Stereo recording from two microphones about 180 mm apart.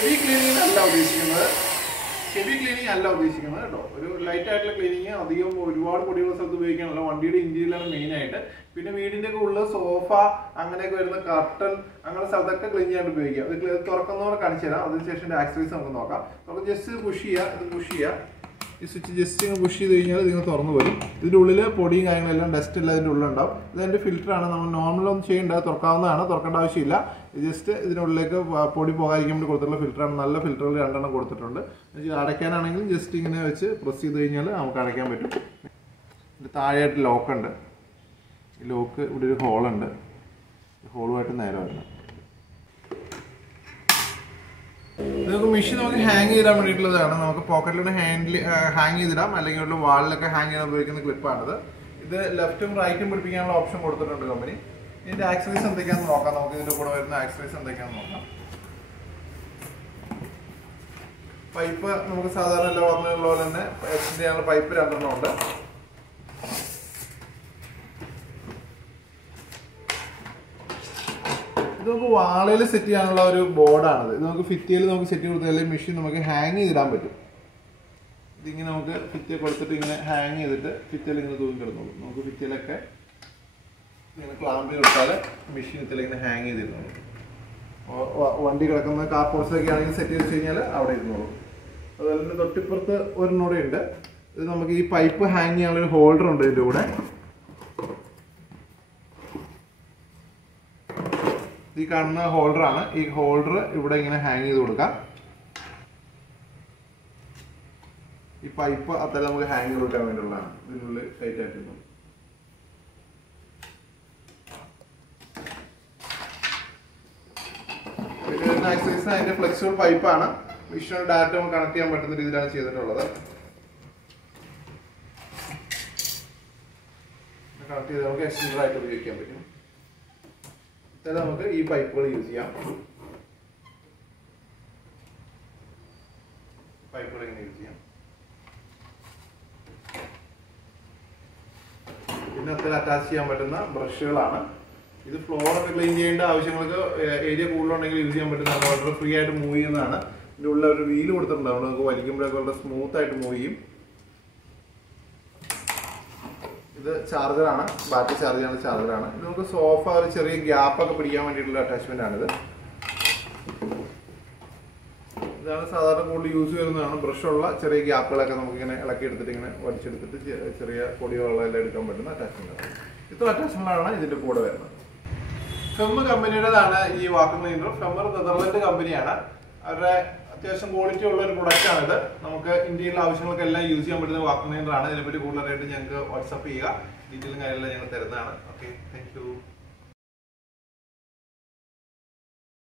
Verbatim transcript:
Heavy cleaning അല്ല ഉദ്ദേശിക്കുന്നത് heavy cleaning അല്ല ഉദ്ദേശിക്കുന്നത് കേട്ടോ. ഒരു ലൈറ്റ് ആയിട്ടുള്ള ക്ലീനിങ്, അധികം ഒരുപാട് പൊടിയുള്ള സ്ഥലത്ത് ഉപയോഗിക്കാനുള്ള. വണ്ടിയുടെ ഇന്റീരിയലാണ് മെയിൻ ആയിട്ട്. പിന്നെ വീടിന്റെ ഒക്കെ ഉള്ള സോഫ അങ്ങനെയൊക്കെ വരുന്ന കർട്ടൻ അങ്ങനെ സ്ഥലത്തൊക്കെ ക്ലീൻ ചെയ്യാണ്ട് ഉപയോഗിക്കാം. ഇത് തുറക്കുന്നവരെ കാണിച്ചു തരാം. അതിനുശേഷം ആക്സസറീസ് നമുക്ക് നോക്കാം. നമുക്ക് ജസ്റ്റ് പുഷ് ചെയ്യുക, ഇത് പുഷ് ചെയ്യുക, ഈ സ്വിച്ച് ജസ്റ്റ് ഇങ്ങനെ പുഷ് ചെയ്ത് കഴിഞ്ഞാൽ ഇതിങ്ങനെ തുറന്നു വരും. ഇതിൻ്റെ ഉള്ളിൽ പൊടിയും കാര്യങ്ങളെല്ലാം ഡസ്റ്റ് എല്ലാം ഇതിൻ്റെ ഉള്ളിലുണ്ടാവും. ഇതെൻ്റെ ഫിൽറ്ററാണ്. നമ്മൾ നോർമലൊന്നും ചെയ്യേണ്ട, തുറക്കാവുന്നതാണ്, തുറക്കേണ്ട ആവശ്യമില്ല. ജസ്റ്റ് ഇതിനുള്ളിലേക്ക് പൊടി പോകാതിരിക്കാൻ വേണ്ടി കൊടുത്തിട്ടുള്ള ഫിൽറ്ററാണ്. നല്ല ഫിൽറ്ററിൽ രണ്ടെണ്ണം കൊടുത്തിട്ടുണ്ട്. അടയ്ക്കാനാണെങ്കിലും ജസ്റ്റ് ഇങ്ങനെ വെച്ച് പ്രസ് ചെയ്ത് കഴിഞ്ഞാൽ നമുക്ക് അടയ്ക്കാൻ പറ്റും. ഇതിൻ്റെ താഴെയായിട്ട് ലോക്കുണ്ട്. ഈ ലോക്ക് ഇവിടെ ഒരു ഹോളുണ്ട്. ഹോളുമായിട്ട് നേരെ വരണം. നമുക്ക് മെഷീൻ നമുക്ക് ഹാങ് ചെയ്താൻ വേണ്ടിയിട്ടുള്ളതാണ്. നമുക്ക് പോക്കറ്റിലൂടെ ഹാൻഡിൽ ഹാങ് ചെയ്തിടാം, അല്ലെങ്കിൽ ഒരു വാളിലൊക്കെ ഹാങ് ചെയ്യാൻ ഉപയോഗിക്കുന്ന ക്ലിപ്പാണിത്. ഇത് ലെഫ്റ്റും റൈറ്റും പിടിപ്പിക്കാനുള്ള ഓപ്ഷൻ കൊടുത്തിട്ടുണ്ട് കമ്പനി. ഇതിൻ്റെ ആക്സസറീസ് എന്തൊക്കെയാണെന്ന് നോക്കാം. നമുക്ക് ഇതിൻ്റെ കൂടെ വരുന്ന ആക്സസറീസ് എന്തൊക്കെയാണെന്ന് നോക്കാം. പൈപ്പ് നമുക്ക് സാധാരണ എല്ലാം പറഞ്ഞുള്ള പോലെ തന്നെ എക്സ്റ്റെൻഡ് ചെയ്യാനുള്ള പൈപ്പ് രണ്ടെണ്ണം ഉണ്ട്. ഇത് നമുക്ക് വാളയിൽ സെറ്റ് ചെയ്യാനുള്ള ഒരു ബോർഡാണിത്. ഇത് നമുക്ക് ഫിറ്റിയിൽ നമുക്ക് സെറ്റ് കൊടുത്താൽ മെഷീൻ നമുക്ക് ഹാങ് ചെയ്തിടാൻ പറ്റും. ഇതിങ്ങനെ നമുക്ക് ഫിറ്റിയെ കൊടുത്തിട്ട് ഇങ്ങനെ ഹാങ് ചെയ്തിട്ട് ഫിറ്റിയിൽ ഇങ്ങനെ തൂങ്ങി കിടന്നോളൂ. നമുക്ക് ഫിറ്റിയിലൊക്കെ ഇങ്ങനെ ക്ലാമ്പ് കൊടുത്താൽ മെഷീൻ ഇതിൽ ഇങ്ങനെ ഹാങ് ചെയ്തിരുന്നോളൂ. വണ്ടി കിടക്കുന്ന കാർ പോർട്സിലൊക്കെ ആണെങ്കിൽ സെറ്റ് ചെയ്ത് വെച്ച് കഴിഞ്ഞാൽ അവിടെ ഇരുന്നോളൂ. അതുപോലെ തന്നെ തൊട്ടിപ്പുറത്ത് ഒരെണ്ണൂടെ ഉണ്ട്. ഇത് നമുക്ക് ഈ പൈപ്പ് ഹാങ് ചെയ്യാനുള്ള ഒരു ഹോൾഡർ ഉണ്ട് ഇതിൻ്റെ കൂടെ. ഈ കാണുന്ന ഹോൾഡറാണ്. ഈ ഹോൾഡർ ഇവിടെ ഇങ്ങനെ ഹാങ് ചെയ്ത് കൊടുക്കാം. ഈ പൈപ്പ് അത്ര നമുക്ക് ഹാങ് ചെയ്ത് കൊടുക്കാൻ വേണ്ടിയുള്ളതാണ്. ഇതിനുള്ളിൽ ടൈറ്റ് ആക്കിയിരുന്നു. പിന്നെ ആക്സസറീസ് അതിന്റെ ഫ്ലെക്സിബിൾ പൈപ്പാണ്. മെഷീനോട് ഡയറക്റ്റ് നമുക്ക് കണക്ട് ചെയ്യാൻ പറ്റുന്ന രീതിയിലാണ് ചെയ്തിട്ടുള്ളത്. കണക്ട് ചെയ്ത് നമുക്ക് എക്സ്റ്റൻഡർ ആയിട്ട് ഉപയോഗിക്കാൻ പറ്റും. നമുക്ക് ഈ പൈപ്പുകൾ യൂസ് ചെയ്യാം. പൈപ്പുകൾ എങ്ങനെ യൂസ് ചെയ്യാം. പിന്നെ അതിൽ അറ്റാച്ച് ചെയ്യാൻ പറ്റുന്ന ബ്രഷുകളാണ്. ഇത് ഫ്ലോറൊക്കെ ക്ലീൻ ചെയ്യേണ്ട ആവശ്യങ്ങൾക്ക് ഏരിയ കൂടുതലുണ്ടെങ്കിൽ യൂസ് ചെയ്യാൻ പറ്റുന്ന വളരെ ഫ്രീ ആയിട്ട് മൂവ് ചെയ്യുന്നതാണ്. ഇതിൻ്റെ ഉള്ള ഒരു വീല് കൊടുത്തിട്ടുണ്ട്. അവിടെ നമുക്ക് വലിക്കുമ്പോഴൊക്കെ വളരെ സ്മൂത്ത് ആയിട്ട് മൂവ് ചെയ്യും. ഇത് ചാർജറാണ്, ബാറ്ററി ചാർജ് ചെയ്യുന്ന ചാർജറാണ്. ഇത് നമുക്ക് സോഫ ഒരു ചെറിയ ഗ്യാപ്പൊക്കെ പിടിക്കാൻ വേണ്ടിയിട്ടുള്ള അറ്റാച്ച്മെന്റ് ആണിത്. ഇതാണ് സാധാരണ കൂടുതൽ യൂസ് ചെയ്യുന്നതാണ്. ബ്രഷുള്ള ചെറിയ ഗ്യാപ്പുകളൊക്കെ നമുക്കിങ്ങനെ ഇളക്കി എടുത്തിട്ട് ഇങ്ങനെ വലിച്ചെടുത്തിട്ട് ചെറിയ പൊടികളെല്ലാം എടുക്കാൻ പറ്റുന്ന അറ്റാച്ച്മെന്റ് ആണ്. ഇത്ര അറ്റാച്ച്മെന്റാണ് ഇതിന്റെ കൂടെ വരുന്നത്. ഫെം കമ്പനിയുടേതാണ് ഈ വാക്വം ക്ലീനർ. ഫെമ്മർ നെതർലൻഡ് കമ്പനിയാണ്. അവരുടെ അത്യാവശ്യം ക്വാളിറ്റി ഉള്ള ഒരു പ്രൊഡക്റ്റ് ആണിത്. നമുക്ക് ഇന്ത്യയിലെ ആവശ്യങ്ങൾക്കെല്ലാം യൂസ് ചെയ്യാൻ പറ്റുന്ന വാക്വം ക്ലീനർ ആണ്. ഇതിനെപ്പറ്റി കൂടുതലായിട്ട് ഞങ്ങൾക്ക് വാട്സ്ആപ്പ് ചെയ്യുക. ഡീറ്റെയിലും കാര്യമെല്ലാം ഞങ്ങൾ തരുന്നതാണ്. Okay, thank you.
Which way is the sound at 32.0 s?
10° left (ahead or behind).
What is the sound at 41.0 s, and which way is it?
Speech, 20° left (ahead or behind).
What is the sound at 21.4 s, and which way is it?
A man's voice, 15° left (ahead or behind).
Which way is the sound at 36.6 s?
Centre (ahead or behind).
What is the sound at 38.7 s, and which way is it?
Speech, 5° left (ahead or behind).